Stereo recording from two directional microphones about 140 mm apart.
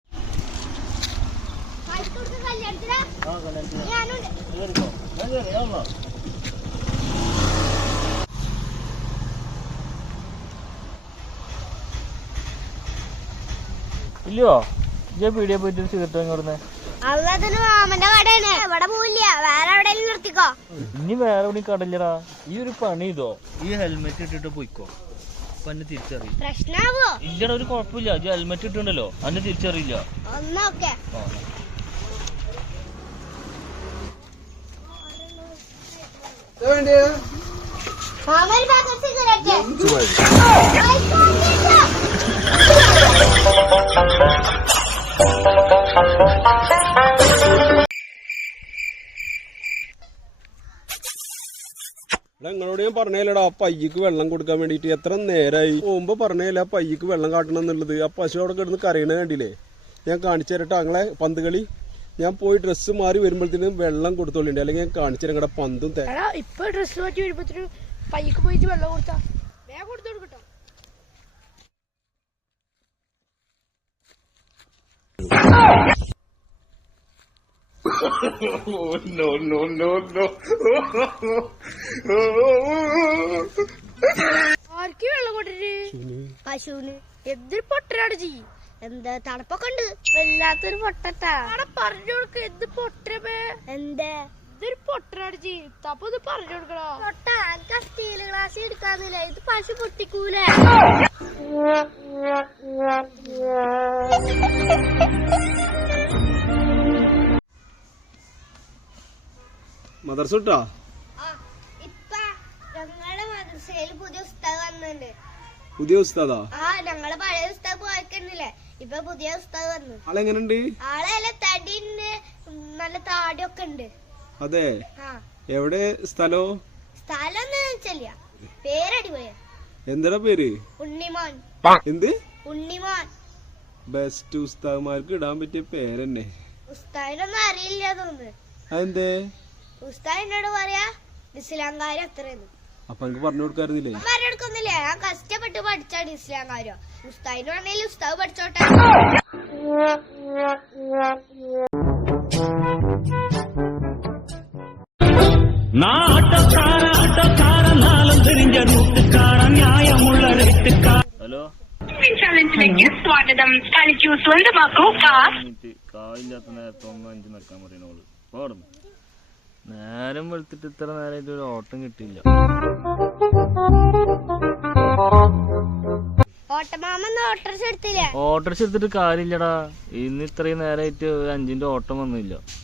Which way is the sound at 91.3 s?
15° right (ahead or behind).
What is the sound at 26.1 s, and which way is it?
Speech, 5° right (ahead or behind).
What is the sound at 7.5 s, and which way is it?
Vehicle, 20° left (ahead or behind).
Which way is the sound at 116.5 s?
5° right (ahead or behind).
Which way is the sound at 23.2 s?
5° right (ahead or behind).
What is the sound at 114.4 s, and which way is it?
Child singing, 5° right (ahead or behind).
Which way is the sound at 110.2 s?
60° right (ahead or behind).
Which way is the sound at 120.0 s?
65° right (ahead or behind).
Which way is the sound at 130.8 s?
10° right (ahead or behind).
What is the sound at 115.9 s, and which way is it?
Speech, 55° right (ahead or behind).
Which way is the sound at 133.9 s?
45° right (ahead or behind).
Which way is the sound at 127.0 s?
5° right (ahead or behind).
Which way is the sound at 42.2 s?
Centre (ahead or behind).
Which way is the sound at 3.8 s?
15° left (ahead or behind).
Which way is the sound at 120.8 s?
5° right (ahead or behind).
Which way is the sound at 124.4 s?
65° right (ahead or behind).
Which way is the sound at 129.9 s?
70° right (ahead or behind).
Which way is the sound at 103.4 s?
Centre (ahead or behind).